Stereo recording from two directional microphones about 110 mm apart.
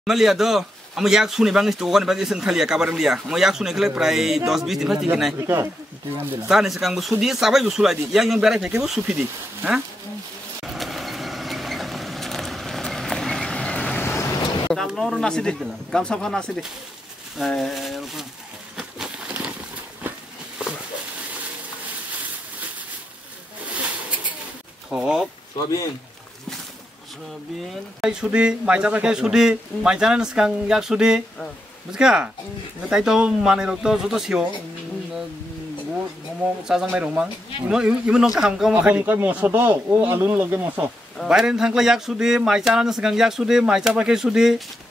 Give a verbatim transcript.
Malia do, amo yak suni bang istu kan bagi sen khalia kabar dia. Amo yak suni kele prai दस बीस दिन pasti kenai. Tane sekang bu sudi sabai bu suladi. Yang yang berai feke bu supidi. Ha? Kalor nasi deh. Kam safa nasi deh. Eh Top, soybean. Soybean. Kai sudi, maja pakai sudi, majanan sekarang yak sudi. Betul? Ngetai tu mana doktor sudah sio. Gua ngomong sasang mai romang. Imo imo nong kaham kau mau kai moso do. Oh alun loge moso. Bayar tangkla yak sudi, majanan sekarang yak sudi, maja pakai sudi.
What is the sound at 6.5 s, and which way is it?
Speech, centre (ahead or behind).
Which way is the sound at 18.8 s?
5° right (ahead or behind).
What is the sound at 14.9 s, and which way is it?
Speech, centre (ahead or behind).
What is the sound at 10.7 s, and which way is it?
Vehicle, centre (ahead or behind).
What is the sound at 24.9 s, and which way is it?
A man's voice, 5° right (ahead or behind).